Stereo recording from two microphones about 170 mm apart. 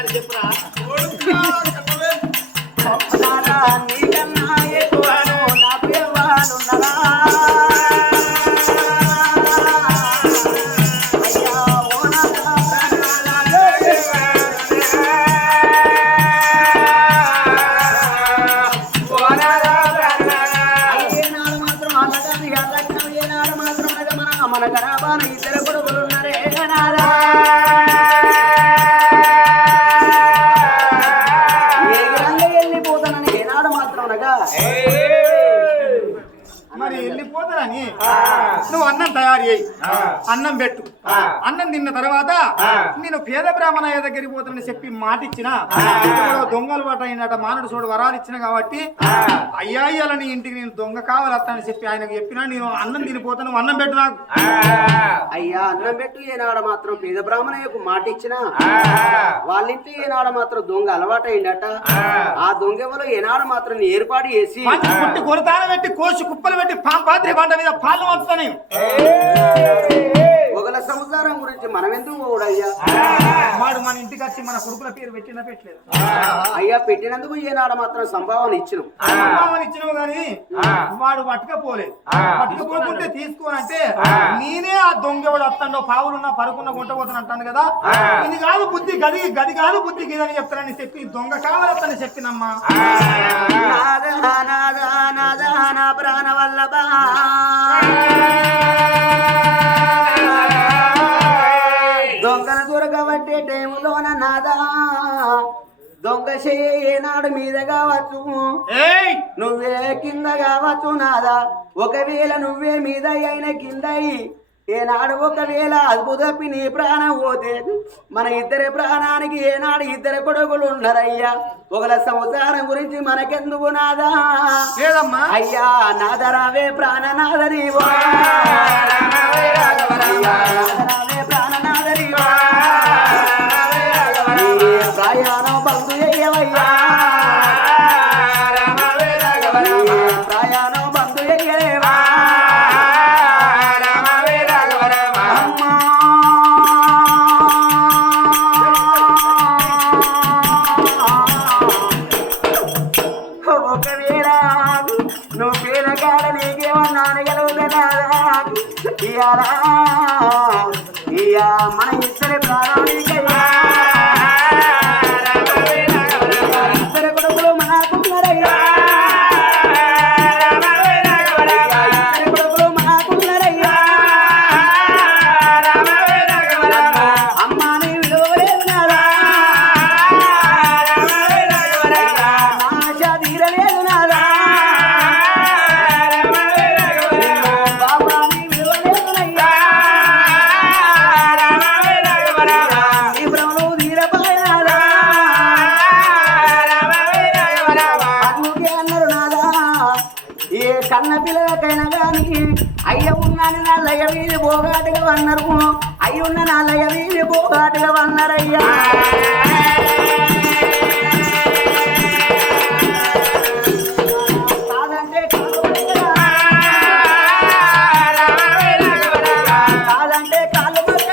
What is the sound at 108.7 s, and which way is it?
Music, centre (ahead or behind).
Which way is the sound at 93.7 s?
15° right (ahead or behind).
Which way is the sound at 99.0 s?
5° right (ahead or behind).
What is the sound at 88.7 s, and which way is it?
A man's voice, centre (ahead or behind).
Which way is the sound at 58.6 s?
Centre (ahead or behind).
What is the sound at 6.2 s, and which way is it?
Music, 10° right (ahead or behind).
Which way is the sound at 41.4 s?
Centre (ahead or behind).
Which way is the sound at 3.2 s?
10° right (ahead or behind).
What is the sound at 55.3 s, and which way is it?
A man's voice, 15° right (ahead or behind).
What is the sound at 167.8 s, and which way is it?
Music, 5° right (ahead or behind).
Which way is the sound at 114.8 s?
15° right (ahead or behind).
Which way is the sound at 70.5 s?
20° right (ahead or behind).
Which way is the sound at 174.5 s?
5° right (ahead or behind).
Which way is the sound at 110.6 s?
15° right (ahead or behind).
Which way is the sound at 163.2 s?
Centre (ahead or behind).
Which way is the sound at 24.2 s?
5° right (ahead or behind).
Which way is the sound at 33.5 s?
15° right (ahead or behind).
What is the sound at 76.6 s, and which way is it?
Speech, 15° right (ahead or behind).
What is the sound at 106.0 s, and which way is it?
Singing, 15° right (ahead or behind).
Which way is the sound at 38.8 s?
Centre (ahead or behind).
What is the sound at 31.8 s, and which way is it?
Music, 15° right (ahead or behind).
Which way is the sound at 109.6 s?
15° right (ahead or behind).